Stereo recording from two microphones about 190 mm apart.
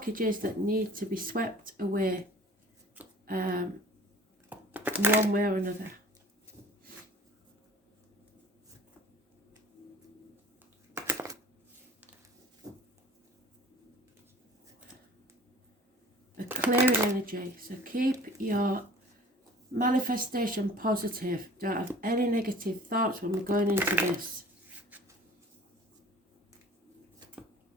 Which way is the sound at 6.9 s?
50° right (ahead or behind).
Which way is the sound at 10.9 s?
10° right (ahead or behind).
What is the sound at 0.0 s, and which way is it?
Speech, 45° right (ahead or behind).